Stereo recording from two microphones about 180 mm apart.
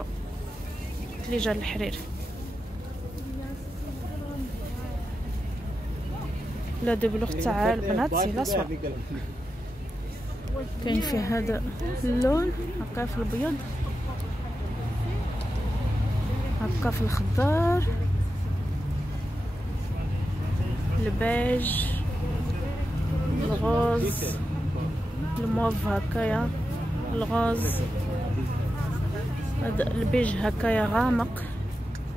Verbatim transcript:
ثليجة الحرير. لا دبلوغ تاع البنات سي لاصفر. كاين فيه هذا اللون هكا في الابيض، هكا في الخضار، البيج، الغوز، الموف هكايا، الغوز، هذا البيج هكايا غامق.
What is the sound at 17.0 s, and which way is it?
Speech, 15° left (ahead or behind).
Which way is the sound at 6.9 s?
5° left (ahead or behind).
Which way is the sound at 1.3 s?
5° left (ahead or behind).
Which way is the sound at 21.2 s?
10° left (ahead or behind).